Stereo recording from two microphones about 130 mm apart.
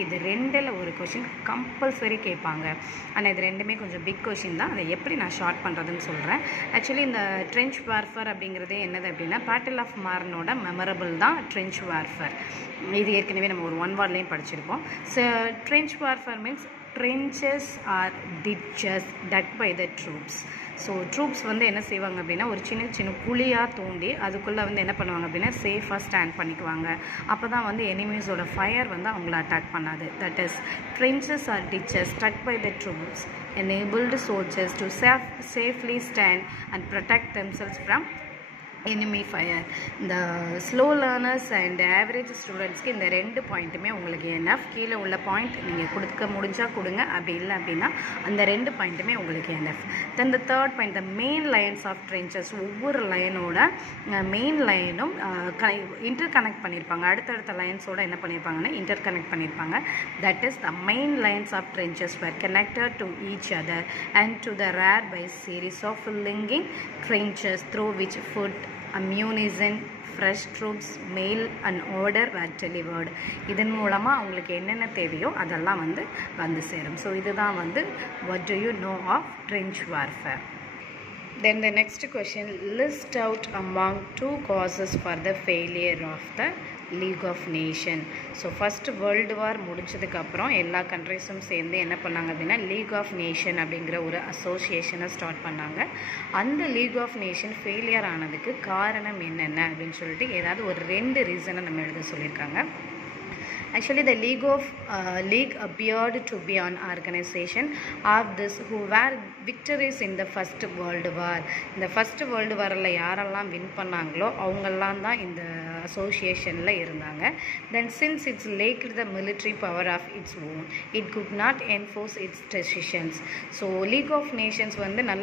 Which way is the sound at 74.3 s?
20° right (ahead or behind).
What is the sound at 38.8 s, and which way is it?
Speech, 25° right (ahead or behind).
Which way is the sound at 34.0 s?
25° right (ahead or behind).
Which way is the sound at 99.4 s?
10° right (ahead or behind).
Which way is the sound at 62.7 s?
20° right (ahead or behind).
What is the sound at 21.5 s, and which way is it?
Speech, 25° right (ahead or behind).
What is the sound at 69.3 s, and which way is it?
A woman's voice, 20° right (ahead or behind).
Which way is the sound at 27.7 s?
25° right (ahead or behind).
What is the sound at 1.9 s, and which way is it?
A woman's voice, 20° right (ahead or behind).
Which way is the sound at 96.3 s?
10° right (ahead or behind).